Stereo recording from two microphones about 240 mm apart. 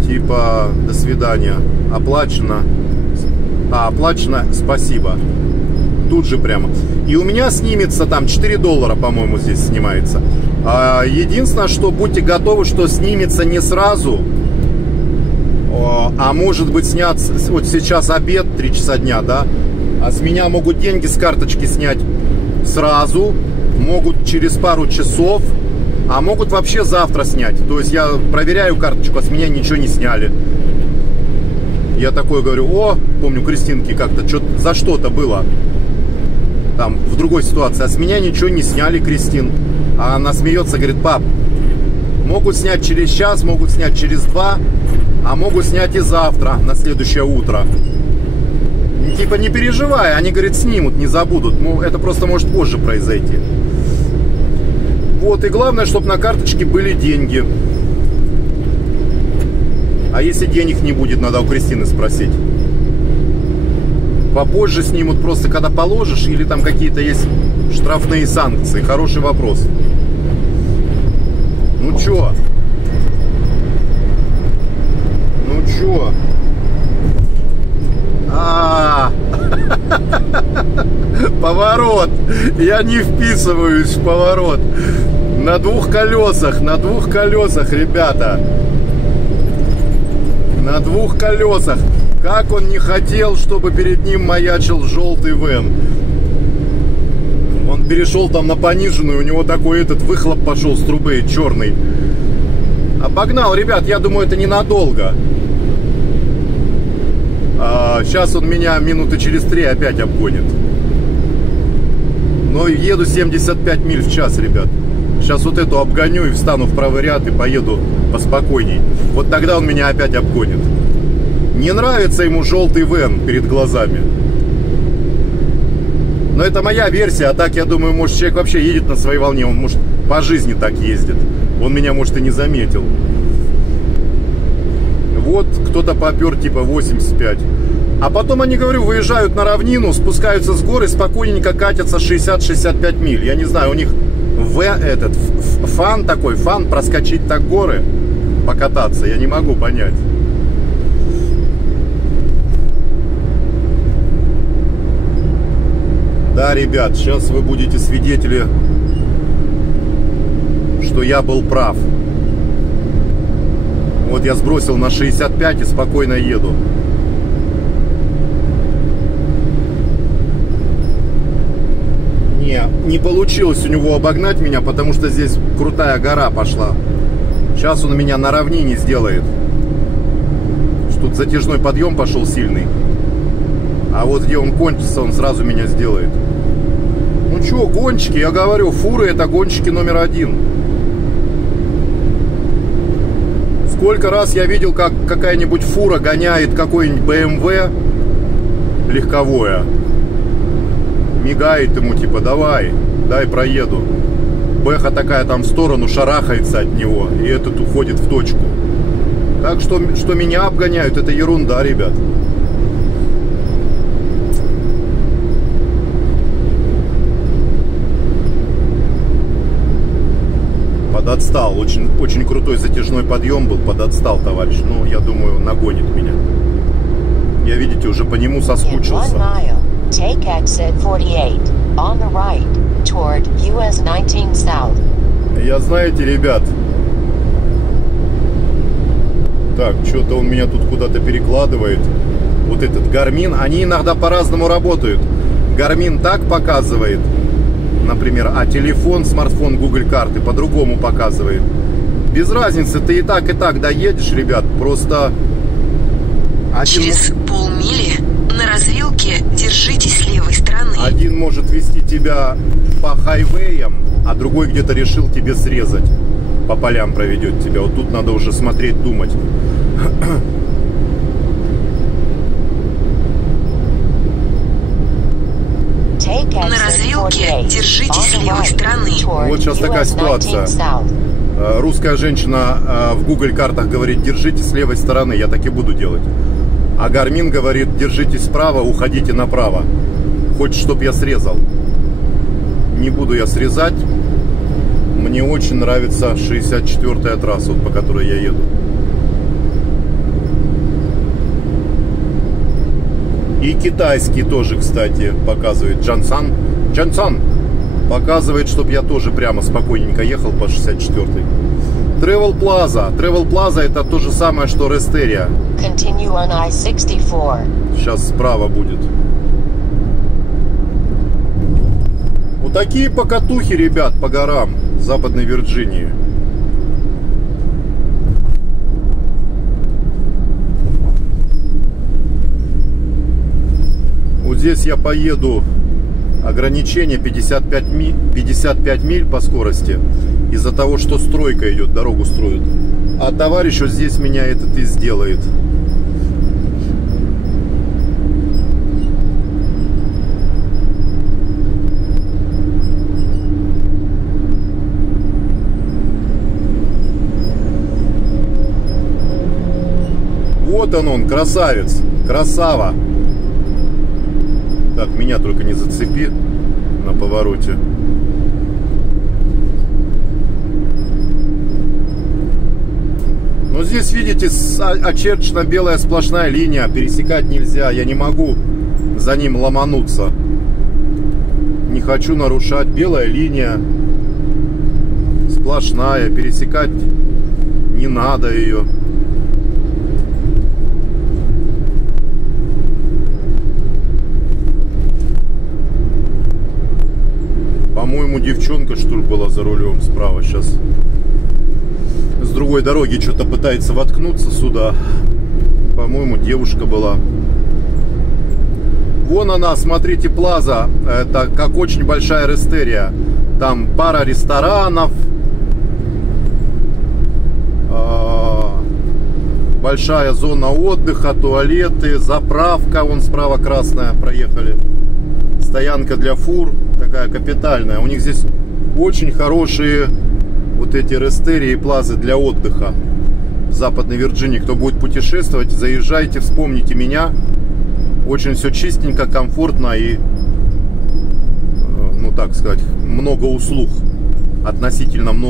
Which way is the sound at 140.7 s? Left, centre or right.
Centre.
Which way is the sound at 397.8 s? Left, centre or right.
Centre.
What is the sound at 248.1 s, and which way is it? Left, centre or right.
Speech, centre.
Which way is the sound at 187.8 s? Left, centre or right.
Centre.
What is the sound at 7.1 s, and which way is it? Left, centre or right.
Speech, centre.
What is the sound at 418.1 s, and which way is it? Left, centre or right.
Mantra, centre.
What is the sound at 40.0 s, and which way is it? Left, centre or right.
Speech, centre.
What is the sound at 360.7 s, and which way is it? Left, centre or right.
Speech, centre.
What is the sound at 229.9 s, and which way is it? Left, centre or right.
Speech, centre.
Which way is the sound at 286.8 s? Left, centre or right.
Centre.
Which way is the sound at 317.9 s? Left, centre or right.
Centre.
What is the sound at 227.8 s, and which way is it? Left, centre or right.
Speech, centre.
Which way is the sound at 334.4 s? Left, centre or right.
Centre.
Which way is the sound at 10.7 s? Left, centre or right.
Centre.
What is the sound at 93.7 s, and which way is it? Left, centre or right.
Speech, centre.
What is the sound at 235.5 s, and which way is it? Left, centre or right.
Speech, centre.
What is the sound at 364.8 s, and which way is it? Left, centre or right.
Speech, centre.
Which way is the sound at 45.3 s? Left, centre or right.
Centre.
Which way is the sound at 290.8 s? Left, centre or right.
Centre.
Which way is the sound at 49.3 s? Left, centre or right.
Centre.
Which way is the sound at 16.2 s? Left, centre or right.
Centre.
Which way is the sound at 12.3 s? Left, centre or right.
Centre.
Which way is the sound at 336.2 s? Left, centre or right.
Centre.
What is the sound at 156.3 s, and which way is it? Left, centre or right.
Speech, centre.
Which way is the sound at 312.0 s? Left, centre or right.
Centre.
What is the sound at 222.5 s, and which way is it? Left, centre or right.
Speech, centre.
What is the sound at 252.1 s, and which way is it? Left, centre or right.
Speech, centre.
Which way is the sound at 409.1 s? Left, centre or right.
Centre.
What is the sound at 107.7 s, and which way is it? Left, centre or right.
Speech, centre.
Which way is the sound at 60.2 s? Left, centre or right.
Centre.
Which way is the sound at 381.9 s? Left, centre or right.
Centre.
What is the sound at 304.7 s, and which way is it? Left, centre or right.
Speech, centre.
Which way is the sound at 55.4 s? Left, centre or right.
Centre.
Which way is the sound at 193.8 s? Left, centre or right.
Centre.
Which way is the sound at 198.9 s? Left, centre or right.
Centre.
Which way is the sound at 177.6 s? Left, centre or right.
Centre.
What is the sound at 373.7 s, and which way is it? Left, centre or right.
Speech, centre.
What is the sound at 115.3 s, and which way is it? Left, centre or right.
Speech, centre.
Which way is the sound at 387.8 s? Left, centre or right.
Centre.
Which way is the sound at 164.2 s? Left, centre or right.
Centre.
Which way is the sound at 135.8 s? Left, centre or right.
Centre.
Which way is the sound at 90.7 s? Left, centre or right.
Centre.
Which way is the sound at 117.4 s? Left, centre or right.
Centre.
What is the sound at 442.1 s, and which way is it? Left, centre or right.
Speech, centre.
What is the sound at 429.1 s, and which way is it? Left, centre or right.
Speech, centre.